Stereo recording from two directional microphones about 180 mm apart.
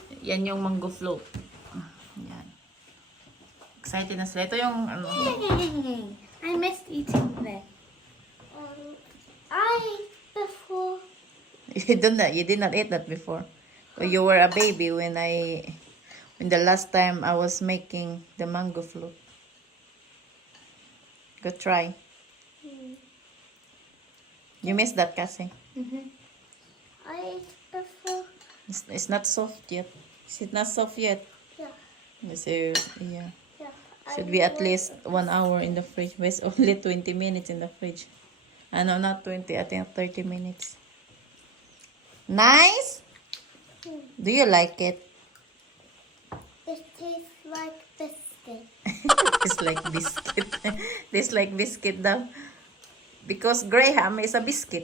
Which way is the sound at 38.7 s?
30° right (ahead or behind).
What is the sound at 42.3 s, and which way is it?
Speech, 20° right (ahead or behind).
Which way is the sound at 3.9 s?
10° right (ahead or behind).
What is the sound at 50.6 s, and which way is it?
Speech, 15° right (ahead or behind).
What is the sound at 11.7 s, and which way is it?
Speech, 15° right (ahead or behind).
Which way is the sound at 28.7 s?
15° right (ahead or behind).